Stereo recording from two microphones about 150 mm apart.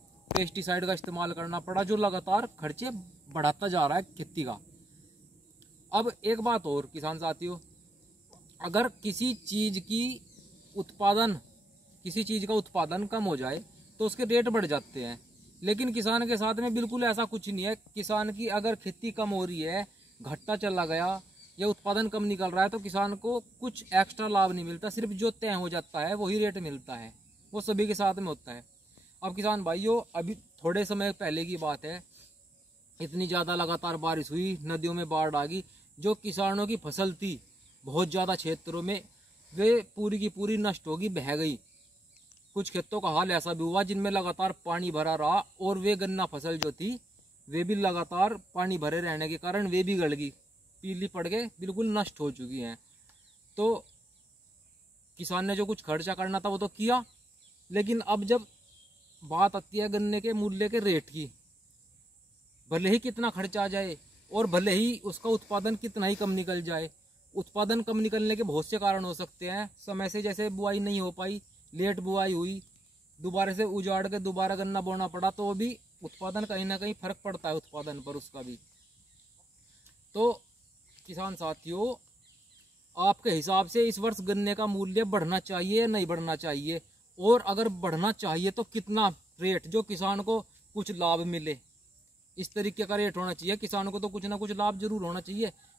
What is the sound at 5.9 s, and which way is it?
Speech, 15° right (ahead or behind).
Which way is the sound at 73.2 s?
15° right (ahead or behind).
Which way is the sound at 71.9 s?
25° right (ahead or behind).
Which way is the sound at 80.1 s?
15° right (ahead or behind).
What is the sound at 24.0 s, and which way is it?
Speech, 15° right (ahead or behind).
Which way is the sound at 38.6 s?
10° right (ahead or behind).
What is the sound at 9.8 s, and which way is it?
Speech, 30° right (ahead or behind).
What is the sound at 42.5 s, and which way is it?
Speech, 10° right (ahead or behind).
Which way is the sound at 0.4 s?
20° right (ahead or behind).